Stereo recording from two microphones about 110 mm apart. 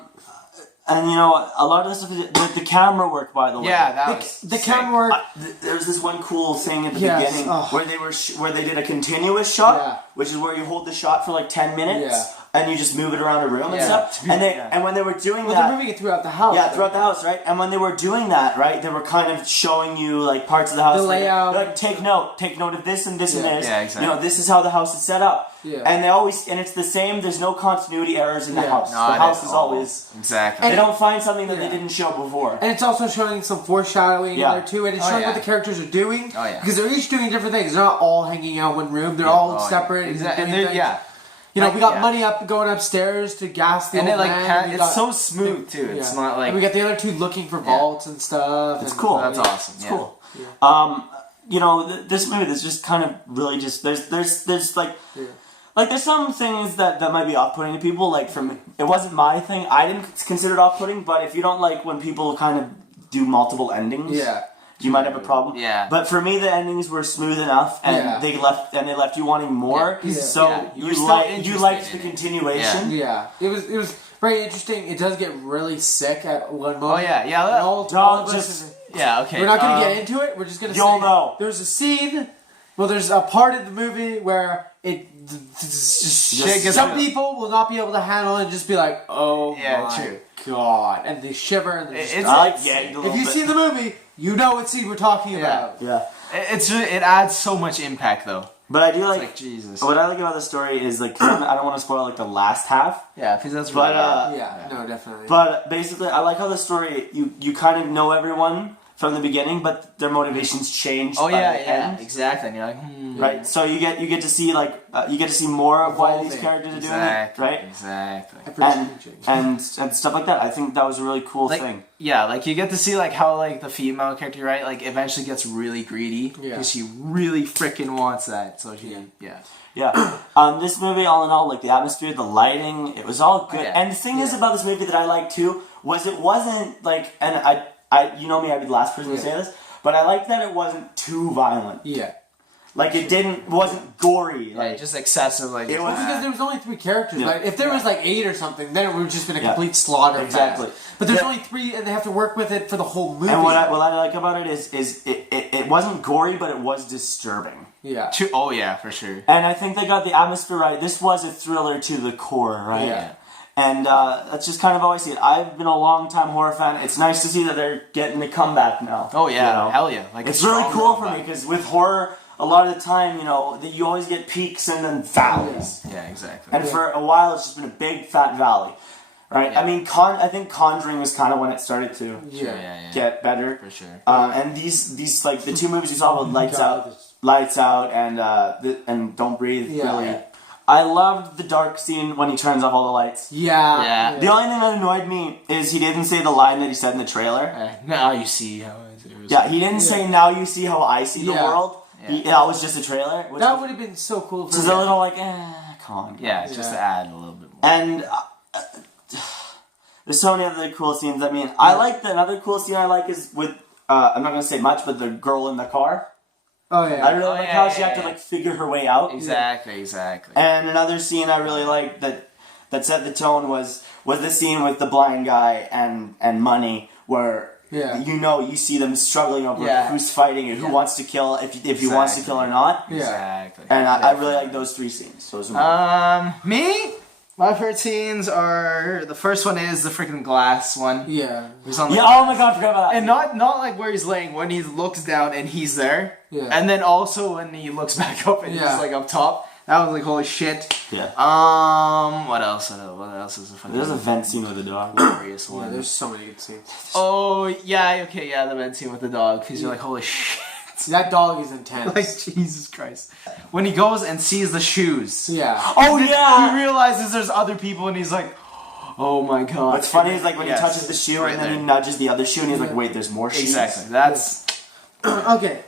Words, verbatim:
And you know, a lot of this, the, the camera work, by the way. Yeah, that the, was the camera work. Uh, th there's this one cool thing at the yes. beginning oh. where they were sh where they did a continuous shot, yeah. which is where you hold the shot for like ten minutes yeah. and you just move it around the room yeah. and stuff. And they yeah. and when they were doing well, that, they're moving it throughout the house. Yeah, throughout the house, right? And when they were doing that, right, they were kind of showing you like parts of the house. The layout. Like, like, take note, take note of this and this yeah. and this. Yeah, exactly. You know, this is how the house is set up. Yeah. And they always, and it's the same. There's no continuity errors in the yeah. house. No, the house is always exactly. They don't find something that yeah. they didn't show before. And it's also showing some foreshadowing yeah. there too, and it's oh, showing yeah. what the characters are doing. Oh yeah. Because they're each doing different things. They're not all hanging out in one room. They're yeah. all oh, separate. Yeah. Exactly. And they're, yeah. You know, like, we got yeah. money up going upstairs to gas the and old it, like, man. It's got, so smooth too. Yeah. It's not like and we got the other two looking for vaults yeah. and stuff. It's and, cool. That's yeah. awesome. It's yeah. cool. Yeah. Um, you know, th this movie is just kind of really just there's there's there's like. Yeah. Like, there's some things that, that might be off-putting to people. Like, for me, it wasn't my thing. I didn't consider it off-putting, but if you don't like when people kind of do multiple endings, yeah. you might have a problem. Yeah. But for me, the endings were smooth enough, and yeah. they left and they left you wanting more. Yeah. So yeah. you, you like you liked the continuation. Yeah. yeah. It was it was very interesting. It does get really sick at one moment. Oh yeah, yeah. And all, no, all of just us, yeah. Okay. We're not gonna um, get into it. We're just gonna. You'll say know. There's a scene. Well, there's a part of the movie where it just, just some people will not be able to handle it and just be like, "Oh yeah, my true. God," and they shiver and they just it's like, yeah, if you see the movie, you know what scene we're talking yeah. about. Yeah, it's it adds so much impact though. But I do like, like Jesus. What I like about the story is like I don't want to spoil like the last half. Yeah, because that's but uh, yeah, yeah, no, definitely. But basically, I like how the story you you kind of know everyone from the beginning, but their motivations change. Oh yeah, by the yeah, end. Exactly. And you're like, hmm. right. So you get you get to see like uh, you get to see more of why these characters are exactly, doing it, right? Exactly. And, and and stuff like that. I think that was a really cool like, thing. Yeah, like you get to see like how like the female character, right, like eventually gets really greedy because yeah. she really freaking wants that. So she, yeah, yeah. yeah. Um, this movie, all in all, like the atmosphere, the lighting, it was all good. Oh, yeah. And the thing yeah. is about this movie that I liked too was it wasn't like, and I. I, you know me, I'd be the last person yeah. to say this, but I like that it wasn't too violent. Yeah. Like, it didn't, wasn't gory. Like, yeah, just excessive. Like, it was because there was only three characters. Yeah. Like, if there yeah. was, like, eight or something, then it would have just been a yeah. complete slaughter. Exactly. Fast. But there's yeah. only three, and they have to work with it for the whole movie. And what I, what I like about it is, is it, it, it wasn't gory, but it was disturbing. Yeah. Oh, yeah, for sure. And I think they got the atmosphere right. This was a thriller to the core, right? Yeah. And uh, that's just kind of how I see it. I've been a long-time horror fan. It's nice to see that they're getting a comeback now. Oh, yeah. You know? Hell yeah. Like it's really cool for me, because with horror, a lot of the time, you know, that you always get peaks and then valleys. Yeah, yeah exactly. And yeah. for a while, it's just been a big, fat valley. Right? Yeah. I mean, Con I think Conjuring was kind of when it started to yeah. Yeah, yeah. get better. For sure. Uh, and these, these, like, the two movies you saw with Lights Out, Lights Out and, uh, the, and Don't Breathe, yeah. really... Yeah. I loved the dark scene when he turns off all the lights. Yeah. yeah. The only thing that annoyed me is he didn't say the line that he said in the trailer. Uh, now you see how I see it. Yeah, he didn't yeah. say, now you see how I see yeah. the world. Yeah. He, that was just a trailer. Which that would have been so cool. Which is a little like, eh, come on. Yeah, yeah, just to add a little bit more. And uh, there's so many other cool scenes. I mean, yeah. I like, the, another cool scene I like is with, uh, I'm not going to say much, but the girl in the car. Oh yeah, I really oh, like yeah, how yeah, she had yeah. to like figure her way out. Exactly, exactly. And another scene I really liked that that set the tone was was the scene with the blind guy and and Money, where yeah. you know you see them struggling over yeah. who's fighting and who yeah. wants to kill, if if exactly. he wants to kill or not. Yeah. Exactly. And I, I really like those three scenes. Those um, me. My favorite scenes are, the first one is the freaking glass one. Yeah. He's on the yeah, glass. Oh my god, I forgot about that. And not not like where he's laying, when he looks down and he's there. Yeah. And then also when he looks back up and yeah. he's like up top. That was like, holy shit. Yeah. Um, what else? What else is a funny There's one? a vent scene with the dog. Glorious one. Yeah, there's so many good scenes. Oh, yeah, okay, yeah, the vent scene with the dog. Because yeah. you're like, holy shit. That dog is intense. Like, Jesus Christ. When he goes and sees the shoes. Yeah. Oh, yeah! He realizes there's other people and he's like, oh my god. What's funny is like when yes. he touches the shoe right and then there. he nudges the other shoe and he's yeah. like, wait, there's more shoes? Exactly. That's... okay.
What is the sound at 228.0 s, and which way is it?
Speech, 30° left (ahead or behind).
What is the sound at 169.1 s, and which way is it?
Speech, centre (ahead or behind).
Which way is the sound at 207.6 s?
40° left (ahead or behind).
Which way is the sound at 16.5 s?
30° left (ahead or behind).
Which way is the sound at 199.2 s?
40° left (ahead or behind).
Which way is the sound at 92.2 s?
35° left (ahead or behind).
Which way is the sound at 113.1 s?
30° left (ahead or behind).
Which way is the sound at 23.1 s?
35° left (ahead or behind).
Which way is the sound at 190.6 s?
30° left (ahead or behind).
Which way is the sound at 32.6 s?
30° right (ahead or behind).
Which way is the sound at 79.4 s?
35° right (ahead or behind).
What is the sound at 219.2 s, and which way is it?
Speech, centre (ahead or behind).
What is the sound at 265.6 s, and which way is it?
Speech, 35° left (ahead or behind).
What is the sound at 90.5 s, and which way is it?
Speech, 40° right (ahead or behind).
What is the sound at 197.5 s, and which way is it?
Speech, centre (ahead or behind).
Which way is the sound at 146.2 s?
35° right (ahead or behind).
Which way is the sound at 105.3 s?
35° left (ahead or behind).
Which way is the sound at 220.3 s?
35° left (ahead or behind).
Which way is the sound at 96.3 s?
10° right (ahead or behind).